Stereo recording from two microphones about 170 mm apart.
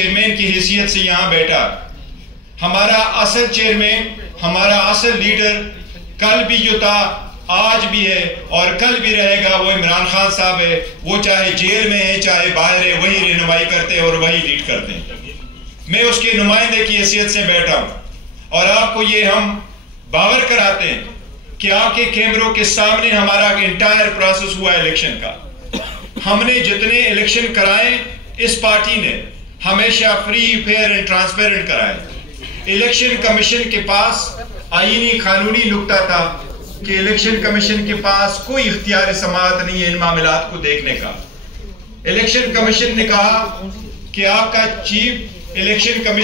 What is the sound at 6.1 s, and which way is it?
A man's voice, 65° right (ahead or behind).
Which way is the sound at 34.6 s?
35° right (ahead or behind).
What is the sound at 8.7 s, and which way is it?
A man's voice, 65° right (ahead or behind).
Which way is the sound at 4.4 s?
65° right (ahead or behind).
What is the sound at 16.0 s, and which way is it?
A man's voice, 60° right (ahead or behind).